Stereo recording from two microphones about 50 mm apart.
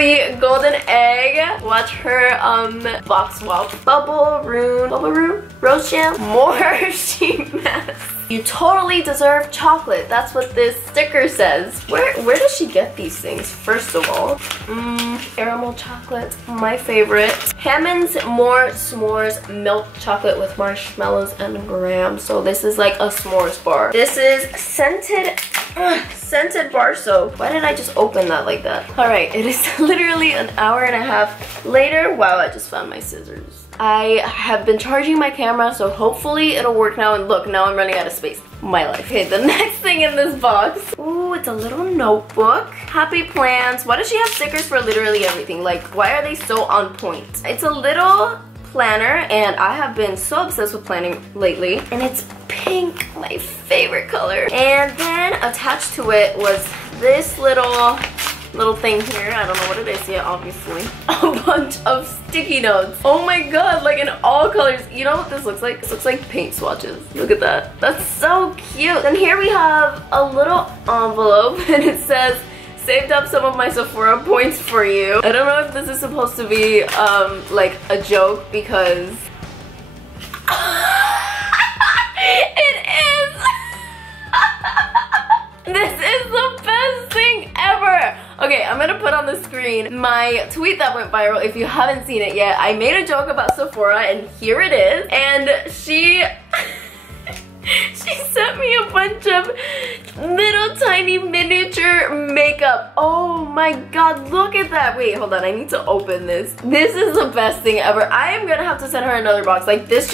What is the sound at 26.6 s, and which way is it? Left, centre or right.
Speech, centre.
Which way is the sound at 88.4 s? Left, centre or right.
Centre.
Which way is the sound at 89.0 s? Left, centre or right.
Centre.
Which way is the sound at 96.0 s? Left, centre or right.
Centre.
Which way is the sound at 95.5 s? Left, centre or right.
Centre.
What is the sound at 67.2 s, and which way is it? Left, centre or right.
Speech, centre.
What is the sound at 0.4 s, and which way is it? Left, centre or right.
Speech, centre.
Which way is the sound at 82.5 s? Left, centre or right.
Centre.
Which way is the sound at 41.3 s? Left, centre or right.
Centre.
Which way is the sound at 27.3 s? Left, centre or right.
Centre.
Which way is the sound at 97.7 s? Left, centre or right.
Centre.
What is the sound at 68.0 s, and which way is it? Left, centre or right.
A woman's voice, centre.